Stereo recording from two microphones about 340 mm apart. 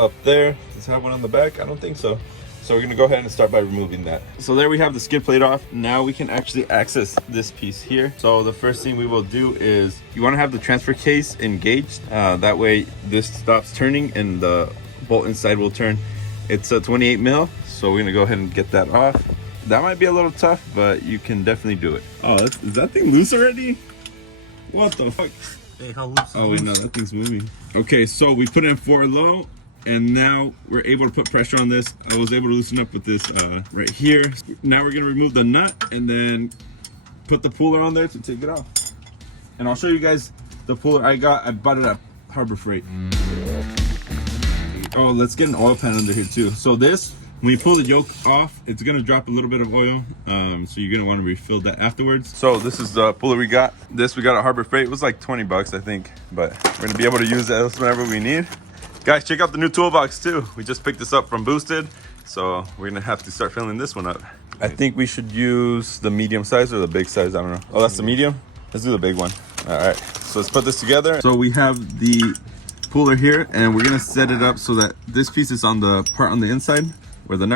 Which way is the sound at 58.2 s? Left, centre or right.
Centre.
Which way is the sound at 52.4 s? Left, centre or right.
Centre.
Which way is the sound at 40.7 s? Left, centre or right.
Left.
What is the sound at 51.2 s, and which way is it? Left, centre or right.
Speech, left.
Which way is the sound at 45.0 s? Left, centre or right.
Left.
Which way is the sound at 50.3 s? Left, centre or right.
Left.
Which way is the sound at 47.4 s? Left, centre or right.
Left.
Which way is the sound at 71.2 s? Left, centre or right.
Centre.